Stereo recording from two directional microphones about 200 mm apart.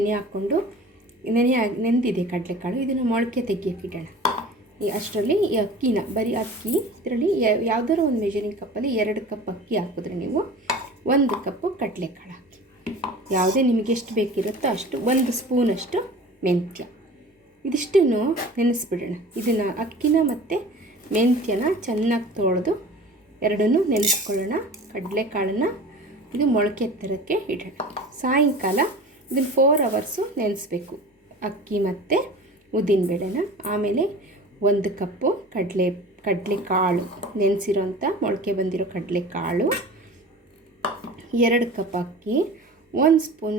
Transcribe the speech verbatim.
ನೆನೆ ಹಾಕ್ಕೊಂಡು ನೆನೆ ನೆಂದಿದೆ ಕಡಲೆಕಾಳು, ಇದನ್ನು ಮೊಳಕೆ ತೆಗಿಯೋಕ್ಕಿಡೋಣ. ಈ ಅಷ್ಟರಲ್ಲಿ ಈ ಅಕ್ಕಿನ ಬರೀ ಅಕ್ಕಿ ಇದರಲ್ಲಿ ಯಾವುದಾರ ಒಂದು ಮೆಜರಿಂಗ್ ಕಪ್ಪಲ್ಲಿ ಎರಡು ಕಪ್ ಅಕ್ಕಿ ಹಾಕಿದ್ರೆ ನೀವು ಒಂದು ಕಪ್ಪು ಕಡಲೆಕಾಳು ಹಾಕಿ, ಯಾವುದೇ ನಿಮಗೆ ಎಷ್ಟು ಬೇಕಿರುತ್ತೋ ಅಷ್ಟು, ಒಂದು ಸ್ಪೂನಷ್ಟು ಮೆಂತ್ಯ, ಇದಿಷ್ಟನ್ನು ನೆನೆಸ್ಬಿಡೋಣ. ಇದನ್ನು ಅಕ್ಕಿನ ಮತ್ತು ಮೆಂತ್ಯನ ಚೆನ್ನಾಗಿ ತೊಳೆದು ಎರಡನ್ನೂ ನೆನೆಸ್ಕೊಳ್ಳೋಣ. ಕಡಲೆಕಾಳನ್ನು ಇದು ಮೊಳಕೆ ತರೋಕ್ಕೆ ಇಡೋಣ. ಸಾಯಂಕಾಲ ಇದನ್ನು ಫೋರ್ ಅವರ್ಸು ನೆನೆಸ್ಬೇಕು, ಅಕ್ಕಿ ಮತ್ತು ಉದ್ದಿನಬೇಳೆನ. ಆಮೇಲೆ ಒಂದು ಕಪ್ಪು ಕಡಲೆ ಕಡಲೆಕಾಳು ನೆನೆಸಿರೋಂಥ ಮೊಳಕೆ ಬಂದಿರೋ ಕಡಲೆಕಾಳು, ಎರಡು ಕಪ್ ಅಕ್ಕಿ, ಒಂದು ಸ್ಪೂನ್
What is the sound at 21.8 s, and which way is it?
A woman's voice, 40° right (ahead or behind).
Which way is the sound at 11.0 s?
45° right (ahead or behind).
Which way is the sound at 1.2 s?
45° right (ahead or behind).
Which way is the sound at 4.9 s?
45° right (ahead or behind).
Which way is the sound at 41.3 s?
45° right (ahead or behind).